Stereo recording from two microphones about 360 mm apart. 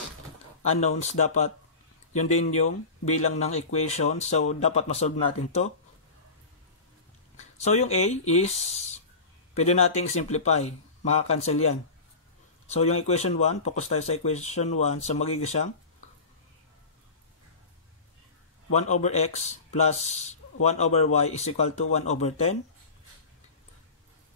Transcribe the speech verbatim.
unknowns, dapat yun din yung bilang ng equation. So, dapat masolve natin to. So, yung A is, pwede nating simplify. Makakancel yan. So, yung equation one, focus tayo sa equation one. So, magiging siyang one over x plus one over y is equal to one over ten.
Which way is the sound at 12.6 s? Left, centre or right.
Centre.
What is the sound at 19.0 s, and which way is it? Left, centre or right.
Speech, centre.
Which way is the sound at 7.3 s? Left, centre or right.
Centre.